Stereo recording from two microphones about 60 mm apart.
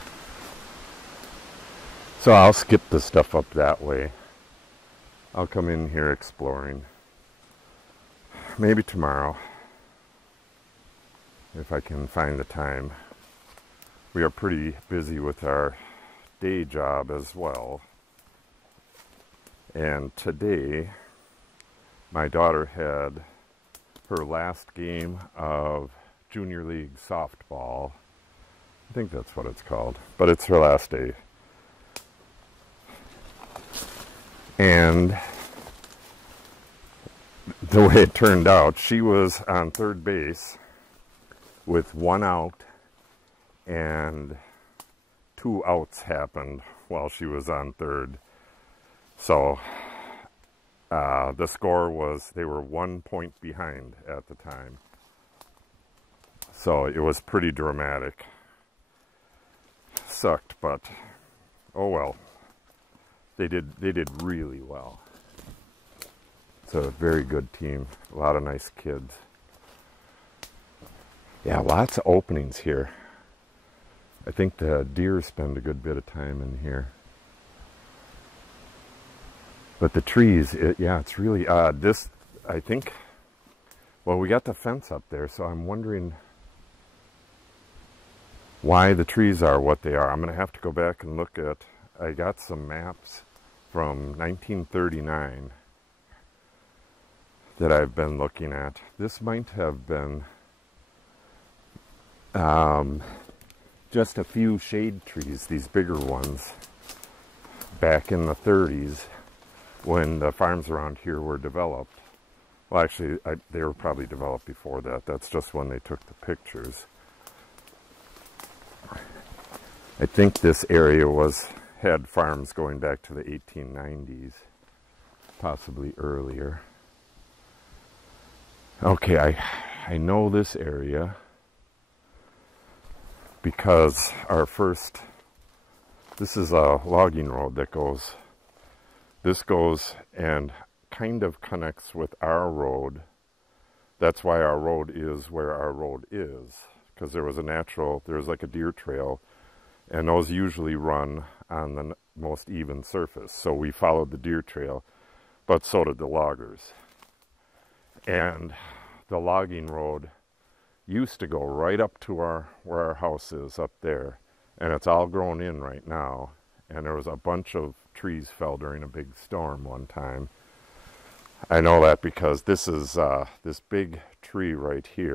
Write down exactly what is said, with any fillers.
So I'll skip the stuff up that way. I'll come in here exploring. Maybe tomorrow, if I can find the time. We are pretty busy with our day job as well. And today, my daughter had her last game of Junior League softball. I think that's what it's called, but it's her last day. And the way it turned out, she was on third base with one out, and two outs happened while she was on third. So uh, the score was, they were one point behind at the time. So it was pretty dramatic. Sucked, but oh well. They did, they did really well. It's a very good team. A lot of nice kids. Yeah, lots of openings here. I think the deer spend a good bit of time in here. But the trees, it, yeah, it's really odd. This, I think, well, we got the fence up there, so I'm wondering why the trees are what they are. I'm going to have to go back and look at, I got some maps from nineteen thirty-nine that I've been looking at. This might have been um, just a few shade trees, these bigger ones, back in the thirties when the farms around here were developed. Well, actually, I, they were probably developed before that. That's just when they took the pictures. I think this area was had farms going back to the eighteen nineties, possibly earlier. Okay, I, I know this area because our first, this is a logging road that goes, this goes and kind of connects with our road. That's why our road is where our road is, because there was a natural, there was like a deer trail, and those usually run on the most even surface. So we followed the deer trail, but so did the loggers. And the logging road used to go right up to our where our house is up there, and it's all grown in right now. And there was a bunch of trees fell during a big storm one time. I know that because this is uh, this big tree right here.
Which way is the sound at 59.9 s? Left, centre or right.
Left.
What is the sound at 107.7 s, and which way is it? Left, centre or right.
Speech, left.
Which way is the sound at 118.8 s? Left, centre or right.
Left.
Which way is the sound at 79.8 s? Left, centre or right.
Left.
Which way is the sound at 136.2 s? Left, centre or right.
Left.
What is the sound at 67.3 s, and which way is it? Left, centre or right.
Speech, left.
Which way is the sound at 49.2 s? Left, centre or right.
Left.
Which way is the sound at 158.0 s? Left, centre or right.
Left.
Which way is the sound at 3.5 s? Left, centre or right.
Left.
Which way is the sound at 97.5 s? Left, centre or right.
Left.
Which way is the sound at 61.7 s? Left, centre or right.
Left.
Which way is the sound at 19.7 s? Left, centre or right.
Left.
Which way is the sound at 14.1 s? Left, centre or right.
Left.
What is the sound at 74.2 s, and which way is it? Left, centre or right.
Speech, left.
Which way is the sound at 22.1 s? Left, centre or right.
Left.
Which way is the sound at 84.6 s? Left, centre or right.
Left.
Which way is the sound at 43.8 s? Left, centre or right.
Left.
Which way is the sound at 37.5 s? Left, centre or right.
Left.